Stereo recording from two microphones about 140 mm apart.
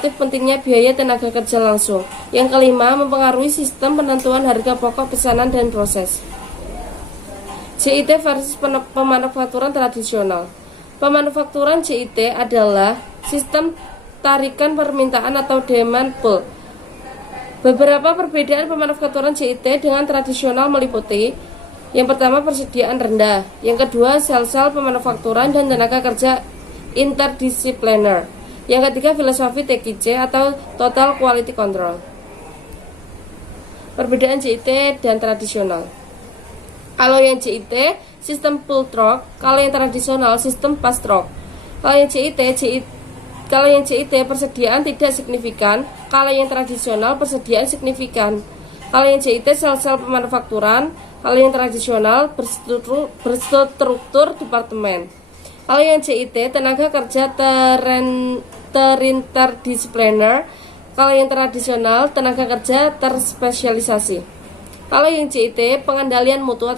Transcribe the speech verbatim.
pentingnya biaya tenaga kerja langsung. Yang kelima, mempengaruhi sistem penentuan harga pokok pesanan dan proses. J I T versus pemanufakturan tradisional. Pemanufakturan J I T adalah sistem tarikan permintaan atau demand pull. Beberapa perbedaan pemanufakturan J I T dengan tradisional meliputi: yang pertama, persediaan rendah; yang kedua, sel-sel pemanufakturan dan tenaga kerja interdisipliner; yang ketiga, filosofi T Q C atau Total Quality Control. Perbedaan J I T dan tradisional. Kalau yang J I T, sistem pull through; kalau yang tradisional, sistem pass through. Kalau yang J I T, J I T Kalau yang J I T persediaan tidak signifikan, kalau yang tradisional persediaan signifikan. Kalau yang J I T sel-sel pemanufakturan, kalau yang tradisional berstruktur, berstruktur departemen. Kalau yang J I T tenaga kerja teren, terinterdisipliner, kalau yang tradisional tenaga kerja terspesialisasi. Kalau yang J I T pengendalian mutu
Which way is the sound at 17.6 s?
35° right (ahead or behind).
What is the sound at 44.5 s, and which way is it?
A woman's voice, 40° right (ahead or behind).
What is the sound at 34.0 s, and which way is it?
A woman's voice, 40° right (ahead or behind).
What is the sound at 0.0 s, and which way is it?
A woman's voice, 35° right (ahead or behind).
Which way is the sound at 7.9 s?
40° right (ahead or behind).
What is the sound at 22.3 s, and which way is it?
A woman's voice, 40° right (ahead or behind).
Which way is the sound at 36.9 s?
35° right (ahead or behind).